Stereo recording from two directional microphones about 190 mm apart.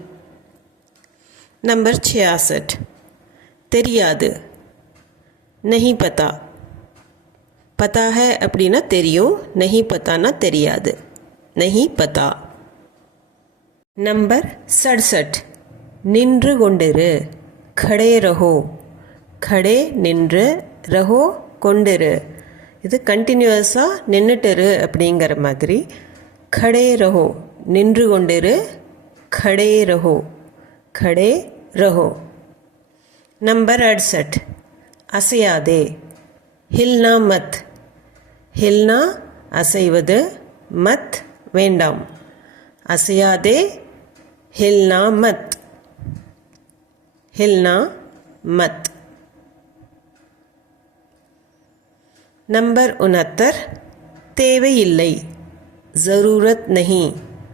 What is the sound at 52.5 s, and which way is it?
Speech, 45° right (ahead or behind).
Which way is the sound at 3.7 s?
50° right (ahead or behind).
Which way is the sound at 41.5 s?
50° right (ahead or behind).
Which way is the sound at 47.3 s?
45° right (ahead or behind).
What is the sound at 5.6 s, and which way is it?
A woman's voice, 50° right (ahead or behind).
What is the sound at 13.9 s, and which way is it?
A woman's voice, 40° right (ahead or behind).